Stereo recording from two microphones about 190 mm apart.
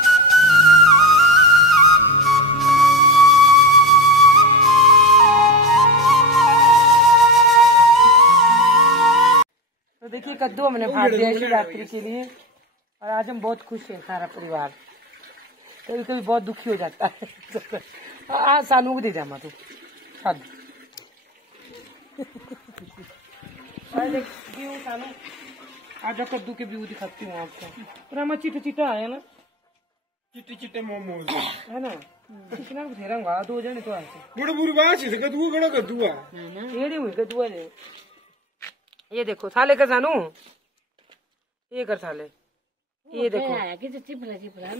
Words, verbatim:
तो देखिए कद्दू हमने फाड़ दिया शिवरात्रि के लिए और आज हम बहुत खुश हैं सारा परिवार। कभी कभी बहुत दुखी हो जाता है। आज सानू को दे जामा तू सानू सानू आज कद्दू के व्यू दिखाती हूँ आपको। पूरा चिट्टा चिट्टा आया ना, चिट्टे चिट्टे मोमोज है ना। कितना घेरा दो जने तो आते बड़े बुरी बात है। कद्दू बड़ा कद्दू है ये नहीं हुई कद्दू है। ये देखो साले का सानू ये कर साले ये देखो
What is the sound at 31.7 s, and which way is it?
Speech, 10° right (ahead or behind).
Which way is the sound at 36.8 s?
5° right (ahead or behind).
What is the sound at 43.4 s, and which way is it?
A woman's voice, 55° right (ahead or behind).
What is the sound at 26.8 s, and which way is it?
Speech, 5° right (ahead or behind).